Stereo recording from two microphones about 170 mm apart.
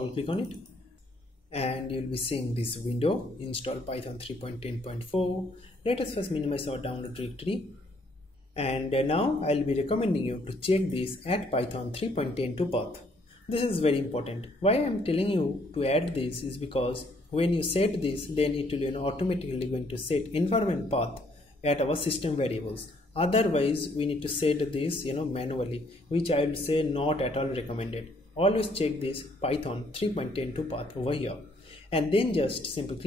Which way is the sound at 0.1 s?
35° left (ahead or behind).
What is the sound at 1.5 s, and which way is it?
Speech, 35° left (ahead or behind).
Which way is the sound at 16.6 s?
30° left (ahead or behind).